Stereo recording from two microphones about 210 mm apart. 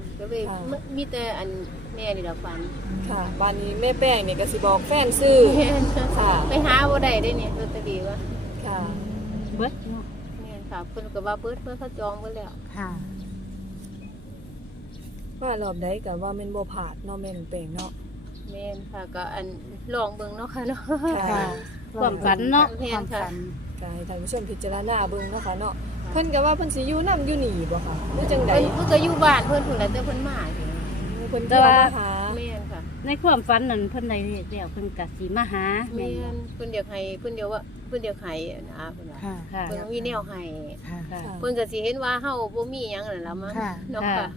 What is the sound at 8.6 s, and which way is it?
Speech, 30° right (ahead or behind).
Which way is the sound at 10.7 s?
5° right (ahead or behind).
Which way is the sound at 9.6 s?
35° left (ahead or behind).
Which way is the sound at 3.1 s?
30° right (ahead or behind).